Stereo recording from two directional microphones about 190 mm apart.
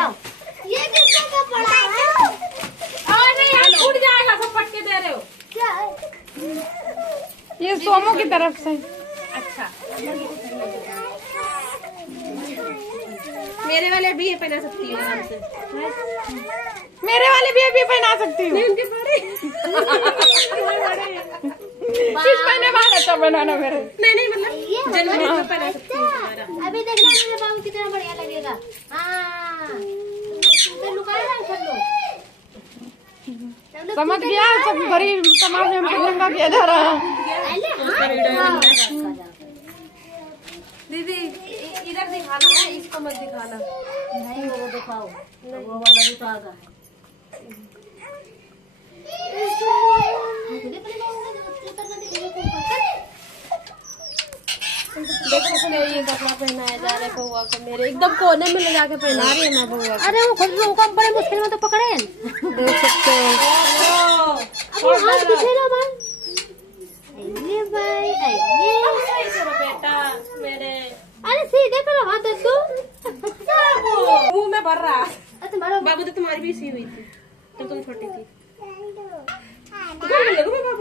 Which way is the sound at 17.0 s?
Centre (ahead or behind).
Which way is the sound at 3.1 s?
20° left (ahead or behind).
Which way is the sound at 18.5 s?
55° left (ahead or behind).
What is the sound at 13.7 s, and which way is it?
A woman's voice, 50° left (ahead or behind).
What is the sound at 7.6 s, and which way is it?
A child's voice, centre (ahead or behind).